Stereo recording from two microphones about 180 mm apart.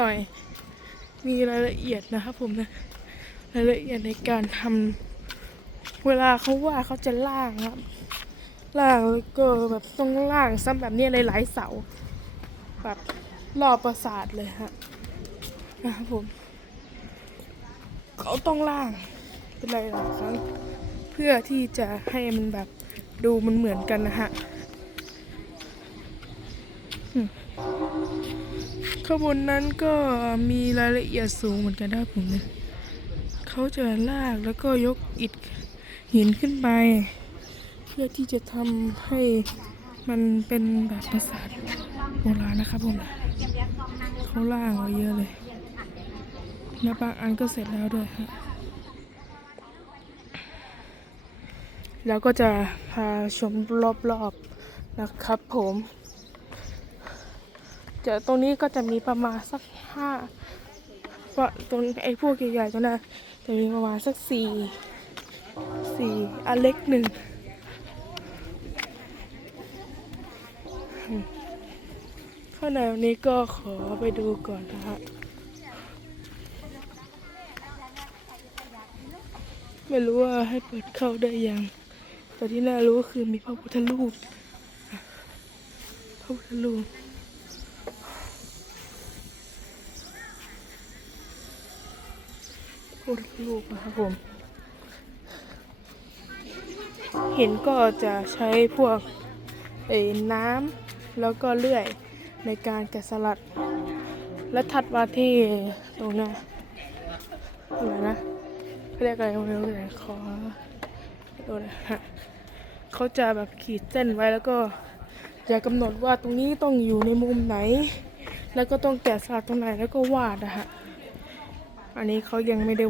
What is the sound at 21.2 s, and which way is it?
Speech, 15° right (ahead or behind).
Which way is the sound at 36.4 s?
5° right (ahead or behind).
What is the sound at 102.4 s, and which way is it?
Speech, 15° right (ahead or behind).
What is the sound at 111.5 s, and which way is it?
Speech, centre (ahead or behind).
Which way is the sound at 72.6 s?
10° right (ahead or behind).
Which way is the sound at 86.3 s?
10° right (ahead or behind).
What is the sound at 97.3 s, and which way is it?
Speech, 10° right (ahead or behind).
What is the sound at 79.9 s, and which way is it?
Speech, centre (ahead or behind).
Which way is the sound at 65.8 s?
15° right (ahead or behind).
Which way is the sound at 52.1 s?
15° right (ahead or behind).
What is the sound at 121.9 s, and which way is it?
Speech, 10° right (ahead or behind).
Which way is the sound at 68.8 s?
15° left (ahead or behind).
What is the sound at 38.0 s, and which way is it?
Speech, 25° right (ahead or behind).